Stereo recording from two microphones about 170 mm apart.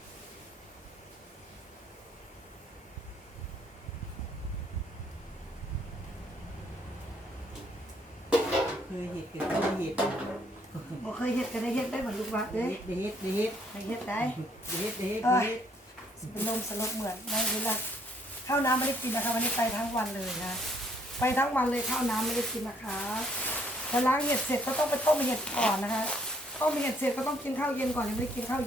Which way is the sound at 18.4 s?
15° left (ahead or behind).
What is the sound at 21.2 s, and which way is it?
Speech, 15° left (ahead or behind).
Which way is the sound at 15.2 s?
15° left (ahead or behind).